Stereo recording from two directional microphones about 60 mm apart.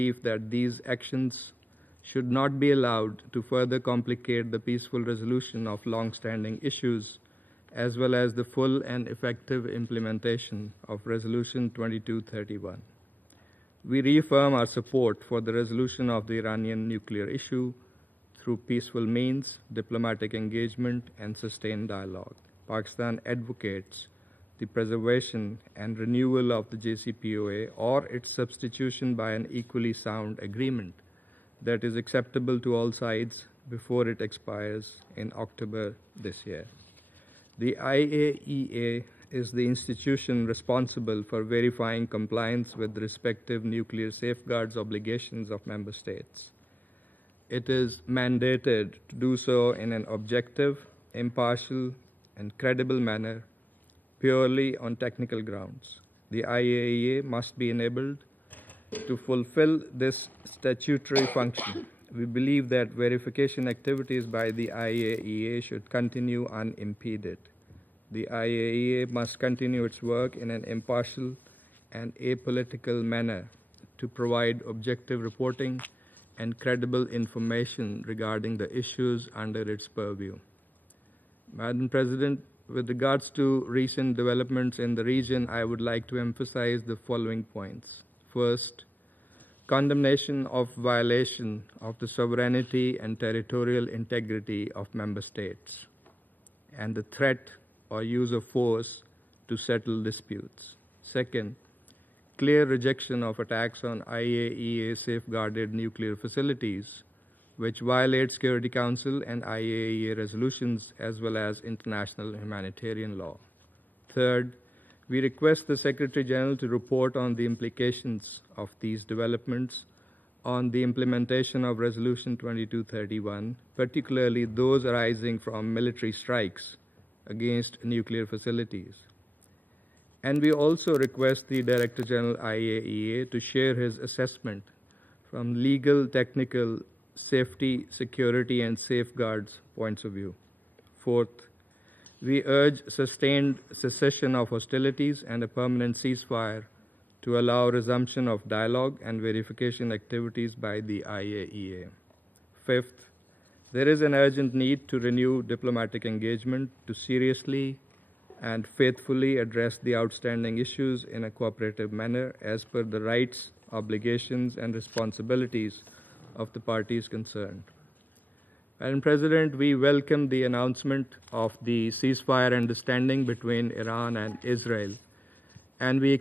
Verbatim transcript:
belief that these actions should not be allowed to further complicate the peaceful resolution of long-standing issues, as well as the full and effective implementation of Resolution twenty-two thirty-one. We reaffirm our support for the resolution of the Iranian nuclear issue through peaceful means, diplomatic engagement, and sustained dialogue. Pakistan advocates the preservation and renewal of the J C P O A or its substitution by an equally sound agreement that is acceptable to all sides before it expires in October this year. The I A E A is the institution responsible for verifying compliance with the respective nuclear safeguards obligations of member states. It is mandated to do so in an objective, impartial, and credible manner, purely on technical grounds. The I A E A must be enabled to fulfill this statutory function. We believe that verification activities by the I A E A should continue unimpeded. The I A E A must continue its work in an impartial and apolitical manner to provide objective reporting and credible information regarding the issues under its purview. Madam President, with regards to recent developments in the region, I would like to emphasize the following points. First, condemnation of violation of the sovereignty and territorial integrity of member states, and the threat or use of force to settle disputes. Second, clear rejection of attacks on I A E A safeguarded nuclear facilities, which violate Security Council and I A E A resolutions as well as international humanitarian law. Third, we request the Secretary General to report on the implications of these developments on the implementation of Resolution twenty-two thirty-one, particularly those arising from military strikes against nuclear facilities. And we also request the Director General I A E A to share his assessment from legal, technical, safety, security, and safeguards points of view. Fourth, we urge sustained cessation of hostilities and a permanent ceasefire to allow resumption of dialogue and verification activities by the I A E A. Fifth, there is an urgent need to renew diplomatic engagement to seriously and faithfully address the outstanding issues in a cooperative manner as per the rights, obligations, and responsibilities of the parties concerned. Madam President, we welcome the announcement of the ceasefire understanding between Iran and Israel, and we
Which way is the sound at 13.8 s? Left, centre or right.
Left.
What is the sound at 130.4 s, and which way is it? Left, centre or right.
A man's voice, left.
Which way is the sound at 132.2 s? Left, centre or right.
Left.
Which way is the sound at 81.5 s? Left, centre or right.
Left.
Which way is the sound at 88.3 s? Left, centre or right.
Left.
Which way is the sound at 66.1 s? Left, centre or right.
Left.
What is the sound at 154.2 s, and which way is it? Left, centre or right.
Speech, left.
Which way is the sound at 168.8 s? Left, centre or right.
Left.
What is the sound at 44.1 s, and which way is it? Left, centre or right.
Speech, left.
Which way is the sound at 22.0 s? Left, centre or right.
Left.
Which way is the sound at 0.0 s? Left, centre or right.
Left.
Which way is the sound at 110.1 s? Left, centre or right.
Left.